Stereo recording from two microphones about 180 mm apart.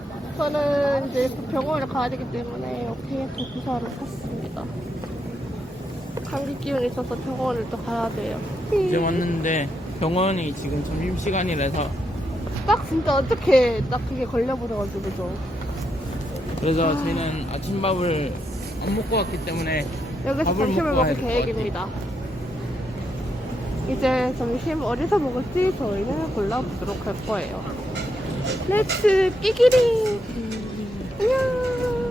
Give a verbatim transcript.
저는 이제 병원을 가야 되기 때문에 오케이트 주사를 샀습니다. 감기 기운이 있어서 병원을 또 가야 돼요. 이제 왔는데 병원이 지금 점심시간이라서 딱 진짜 어떻게 딱 그게 걸려버려가지고 그죠? 그래서 아... 저희는 아침밥을 안 먹고 왔기 때문에 여기서 점심을 먹을 계획입니다. 이제 점심 어디서 먹을지 저희는 골라보도록 할 거예요. 렛츠 끼기리! 안녕!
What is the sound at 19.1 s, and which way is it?
Speech, 65° left (ahead or behind).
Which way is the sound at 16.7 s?
35° left (ahead or behind).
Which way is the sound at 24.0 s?
Centre (ahead or behind).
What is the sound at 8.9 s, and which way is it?
A man's voice, 50° left (ahead or behind).